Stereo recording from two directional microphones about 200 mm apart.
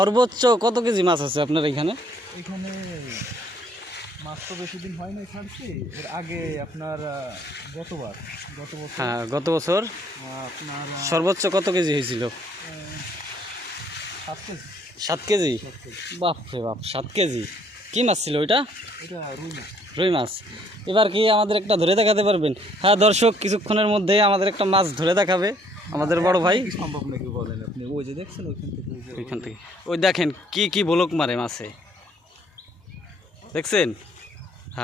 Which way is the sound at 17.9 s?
35° right (ahead or behind).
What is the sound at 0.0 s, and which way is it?
Speech, 20° right (ahead or behind).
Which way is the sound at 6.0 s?
15° right (ahead or behind).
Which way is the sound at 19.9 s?
25° right (ahead or behind).